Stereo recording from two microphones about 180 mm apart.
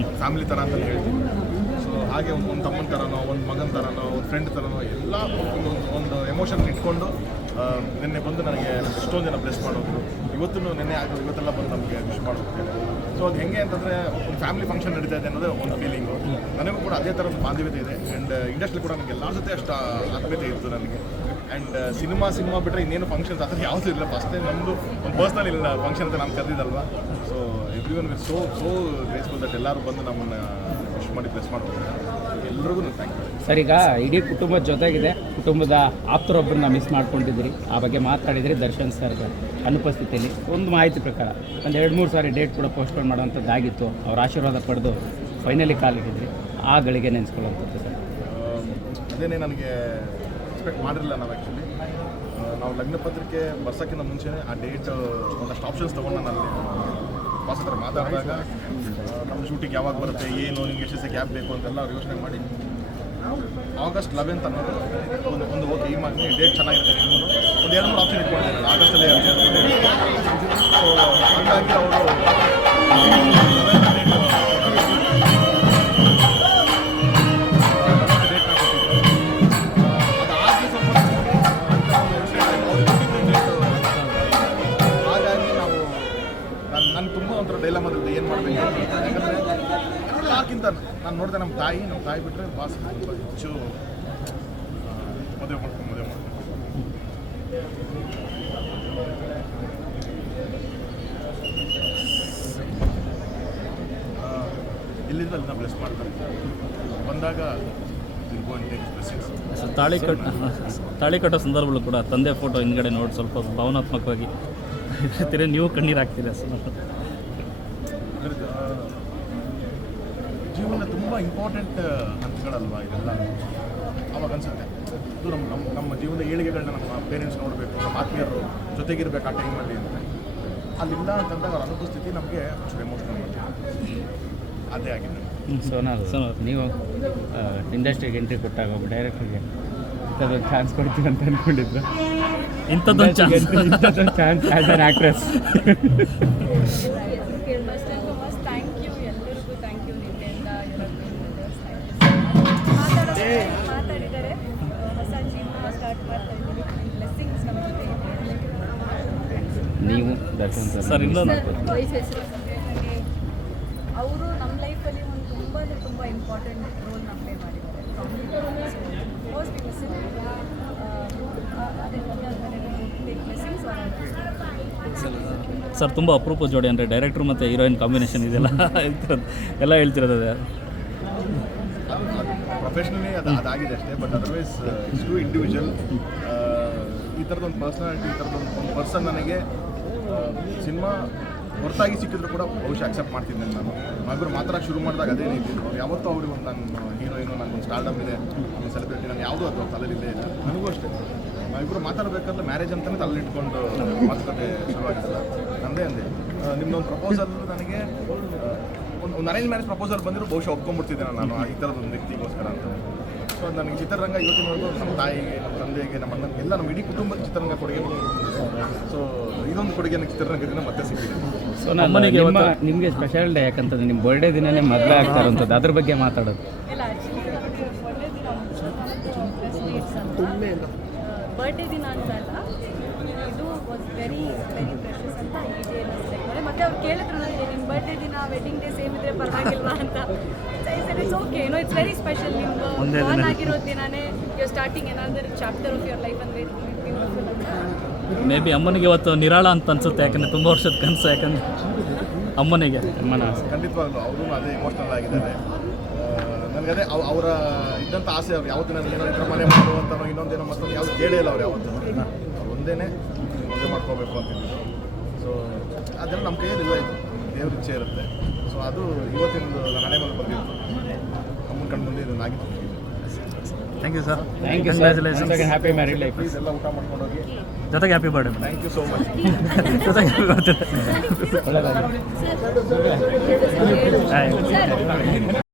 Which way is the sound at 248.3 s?
30° left (ahead or behind).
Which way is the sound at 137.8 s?
50° right (ahead or behind).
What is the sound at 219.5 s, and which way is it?
A man's voice, 5° left (ahead or behind).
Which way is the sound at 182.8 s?
Centre (ahead or behind).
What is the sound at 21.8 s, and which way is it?
Speech, centre (ahead or behind).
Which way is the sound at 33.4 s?
45° right (ahead or behind).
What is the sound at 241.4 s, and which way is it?
A woman's voice, 5° right (ahead or behind).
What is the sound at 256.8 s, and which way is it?
A man's voice, 5° left (ahead or behind).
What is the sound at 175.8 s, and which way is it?
A man's voice, 35° left (ahead or behind).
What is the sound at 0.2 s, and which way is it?
Speech, centre (ahead or behind).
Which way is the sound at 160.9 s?
40° left (ahead or behind).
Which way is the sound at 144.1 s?
50° right (ahead or behind).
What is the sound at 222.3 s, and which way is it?
Speech, 50° right (ahead or behind).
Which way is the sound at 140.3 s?
50° right (ahead or behind).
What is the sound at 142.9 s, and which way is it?
Speech, 30° left (ahead or behind).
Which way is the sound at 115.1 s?
25° left (ahead or behind).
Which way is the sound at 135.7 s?
55° right (ahead or behind).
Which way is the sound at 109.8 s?
25° left (ahead or behind).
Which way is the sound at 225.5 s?
50° right (ahead or behind).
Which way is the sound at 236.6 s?
10° right (ahead or behind).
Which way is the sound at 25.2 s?
Centre (ahead or behind).